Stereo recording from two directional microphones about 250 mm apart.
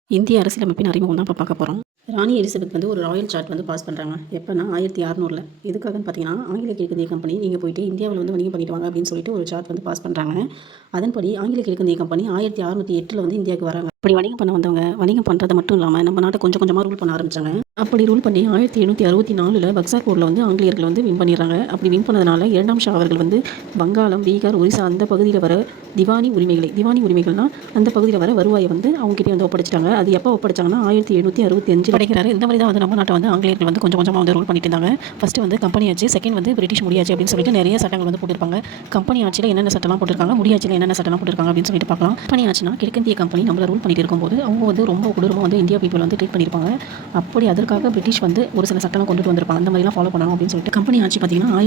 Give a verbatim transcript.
இந்திய அரசியலமைப்பின் அறிமுகம் தான் இப்போ பார்க்க போகிறோம். ராணி எலிசபெத் வந்து ஒரு ராயல் சார்ட் வந்து பாஸ் பண்ணுறாங்க. எப்போனா ஆயிரத்தி அறுநூறில் எதுக்காகன்னு பார்த்தீங்கன்னா, ஆங்கில கிழக்கிந்திய கம்பெனி நீங்கள் போயிட்டு இந்தியாவில் வந்து வணிகம் பண்ணிட்டு வாங்க அப்படின்னு சொல்லிட்டு ஒரு சார்ட் வந்து பாஸ் பண்ணுறாங்க. அதன்படி ஆங்கில கிழக்கிந்திய கம்பெனி ஆயிரத்தி அறுநூற்றி எட்டில் வந்து இந்தியாவுக்கு வராங்க. அப்படி வணிகம் பண்ண வந்தவங்க வணிகம் பண்ணுறது மட்டும் இல்லாமல் நம்ம நாட்டை கொஞ்சம் கொஞ்சமாக ரூல் பண்ண ஆரம்பித்தாங்க. அப்படி ரூல் பண்ணி ஆயிரத்தி எழுநூற்றி அறுபத்தி நாலில் பக்சார் போரில் வந்து ஆங்கிலேயர்கள் வந்து வின் பண்ணிடுறாங்க. அப்படி வின் பண்ணதுனால இரண்டாம் ஷா அவர்கள் வந்து வங்காளம், பீகார், ஒரிசா அந்த பகுதியில் வர திவானி உரிமைகளை திவானி உரிமைகள்னால் அந்த பகுதியில் வர வருவாயை வந்து அவங்ககிட்டே வந்து ஒப்படைச்சிட்டாங்க. அது எப்போ ஒப்படைச்சாங்கன்னா ஆயிரத்தி எழுநூற்றி அறுபத்தி அஞ்சு கிடைக்கிறாரு. இந்த மாதிரி தான் வந்து நம்ம நாட்டை வந்து ஆங்கிலேயர்கள் வந்து கொஞ்சம் கொஞ்சமாக வந்து ரூல் பண்ணிட்டு இருந்தாங்க. ஃபஸ்ட்டு வந்து கம்பெனி ஆச்சு, செகண்ட் வந்து பிரிட்டிஷ் முடியாச்சு அப்படின்னு சொல்லிட்டு நிறைய சட்டங்கள் வந்து போட்டிருப்பாங்க. கம்பெனி ஆட்சியில் என்னென்ன சட்டம்லாம் போட்டிருக்காங்க, முடியாச்சியில் என்னென்ன சட்டம்லாம் போட்டிருக்காங்க அப்படின்னு சொல்லிட்டு பார்க்கலாம். கம்பெனி ஆச்சுன்னா கிழக்கிந்திய கம்பெனி நம்மளை ரூல் பண்ணிட்டு இருக்கும்போது அவங்க வந்து ரொம்ப கொடூரமாக வந்து இந்தியா பீப்புள் வந்து ட்ரீட் பண்ணியிருப்பாங்க. அப்படி அதற்காக பிரிட்டிஷ் வந்து ஒரு சில சட்டம் கொண்டுட்டு வந்திருப்பாங்க. அந்த மாதிரிலாம் ஃபாலோ பண்ணணும் அப்படின்னு சொல்லிட்டு கம்பெனி ஆட்சி பார்த்தீங்கன்னா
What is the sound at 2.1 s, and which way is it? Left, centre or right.
Speech, right.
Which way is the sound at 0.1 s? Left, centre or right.
Right.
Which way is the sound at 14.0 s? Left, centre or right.
Right.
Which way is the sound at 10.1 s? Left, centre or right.
Right.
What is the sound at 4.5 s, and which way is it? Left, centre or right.
A woman's voice, centre.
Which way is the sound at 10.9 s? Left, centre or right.
Centre.